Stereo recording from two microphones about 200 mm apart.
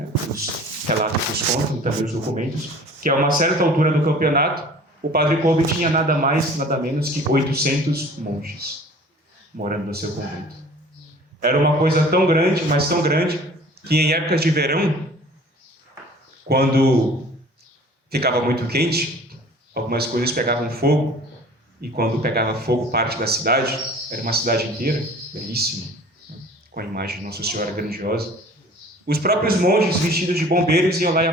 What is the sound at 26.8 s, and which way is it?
A man's voice, 50° right (ahead or behind).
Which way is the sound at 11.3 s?
50° right (ahead or behind).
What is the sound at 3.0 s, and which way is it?
A man's voice, 45° right (ahead or behind).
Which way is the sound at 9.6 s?
45° right (ahead or behind).